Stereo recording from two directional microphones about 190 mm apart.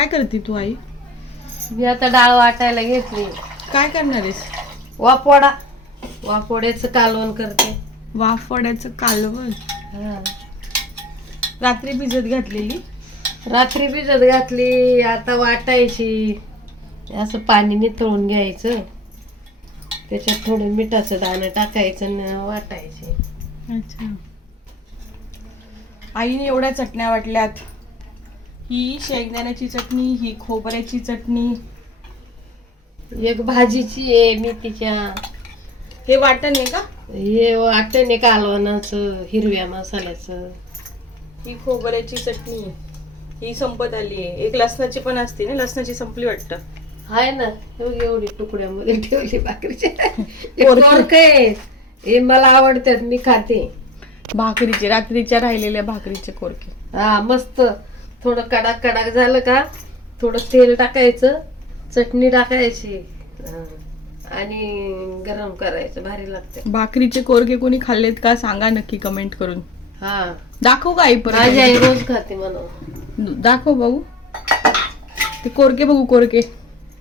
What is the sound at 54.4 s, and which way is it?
A woman's voice, 10° left (ahead or behind).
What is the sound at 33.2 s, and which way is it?
A woman's voice, 25° right (ahead or behind).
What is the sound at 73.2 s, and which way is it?
Speech, 30° left (ahead or behind).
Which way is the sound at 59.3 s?
15° right (ahead or behind).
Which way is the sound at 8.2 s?
35° left (ahead or behind).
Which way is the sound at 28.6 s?
25° left (ahead or behind).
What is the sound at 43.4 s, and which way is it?
A woman's voice, 10° left (ahead or behind).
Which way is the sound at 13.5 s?
25° right (ahead or behind).